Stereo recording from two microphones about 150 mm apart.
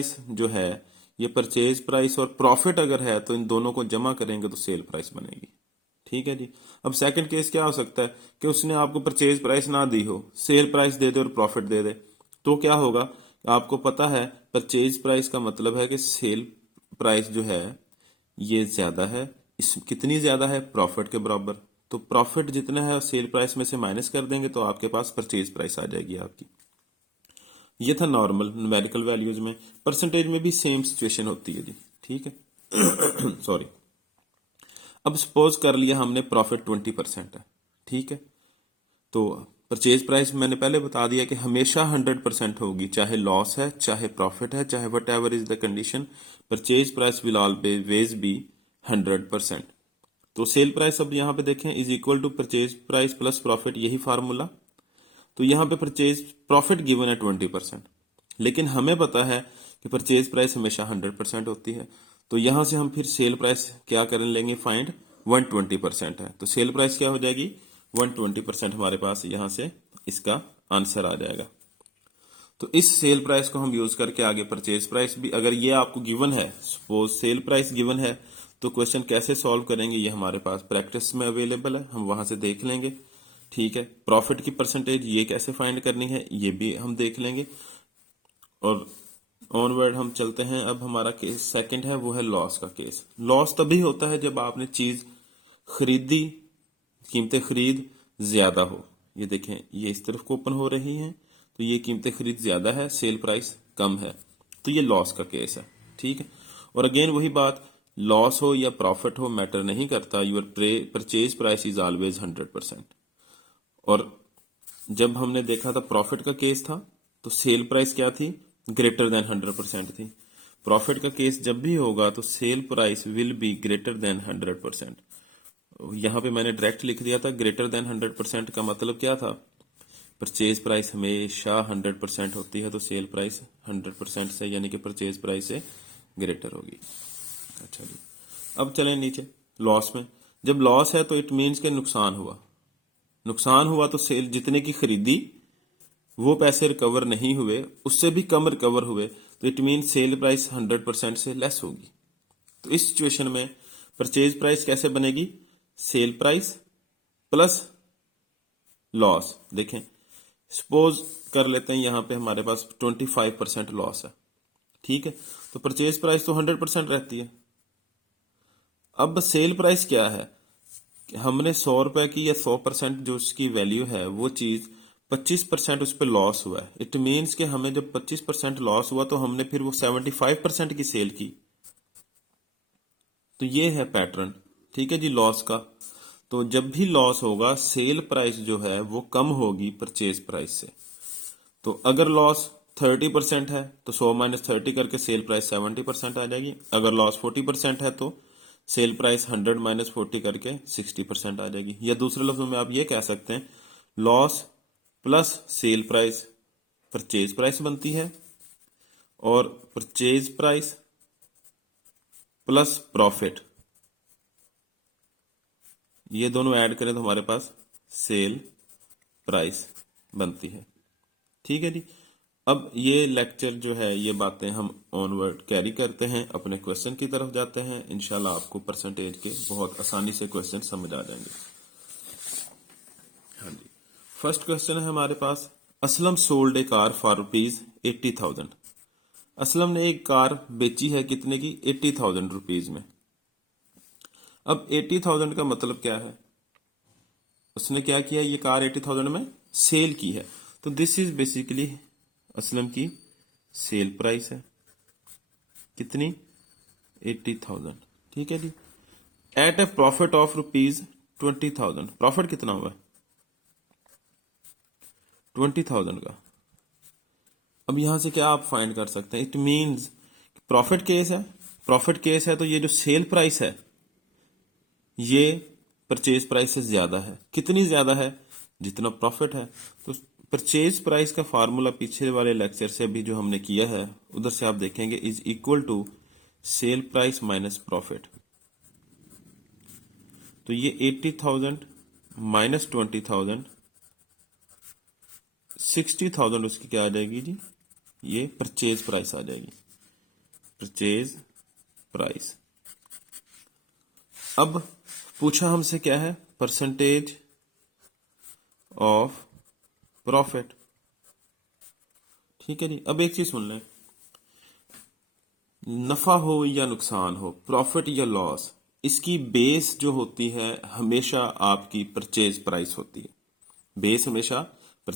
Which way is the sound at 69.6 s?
50° right (ahead or behind).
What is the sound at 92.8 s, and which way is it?
Speech, 45° right (ahead or behind).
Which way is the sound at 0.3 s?
35° right (ahead or behind).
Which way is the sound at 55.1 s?
45° right (ahead or behind).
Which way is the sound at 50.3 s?
40° right (ahead or behind).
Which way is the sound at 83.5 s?
45° right (ahead or behind).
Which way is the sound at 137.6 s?
45° right (ahead or behind).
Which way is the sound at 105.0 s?
30° right (ahead or behind).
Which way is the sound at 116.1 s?
40° right (ahead or behind).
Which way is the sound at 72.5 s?
35° right (ahead or behind).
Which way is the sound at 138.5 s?
45° right (ahead or behind).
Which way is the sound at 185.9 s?
40° right (ahead or behind).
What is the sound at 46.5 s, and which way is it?
Speech, 40° right (ahead or behind).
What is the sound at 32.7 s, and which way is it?
A man's voice, 50° right (ahead or behind).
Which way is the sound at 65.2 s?
25° right (ahead or behind).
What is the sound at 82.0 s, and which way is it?
Speech, 30° right (ahead or behind).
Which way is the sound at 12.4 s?
40° right (ahead or behind).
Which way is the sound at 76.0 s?
40° right (ahead or behind).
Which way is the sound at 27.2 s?
45° right (ahead or behind).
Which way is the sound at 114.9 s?
45° right (ahead or behind).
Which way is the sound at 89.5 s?
45° right (ahead or behind).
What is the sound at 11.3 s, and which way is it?
A man's voice, 25° right (ahead or behind).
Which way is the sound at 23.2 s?
35° right (ahead or behind).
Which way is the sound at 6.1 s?
40° right (ahead or behind).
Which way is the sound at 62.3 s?
40° right (ahead or behind).